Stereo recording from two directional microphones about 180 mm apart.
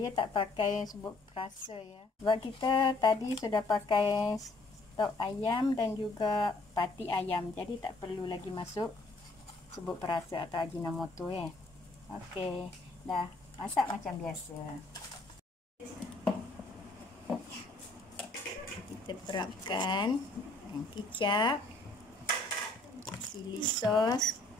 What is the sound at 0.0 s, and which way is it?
A woman's voice, 30° left (ahead or behind).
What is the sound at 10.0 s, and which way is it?
A woman's voice, 25° left (ahead or behind).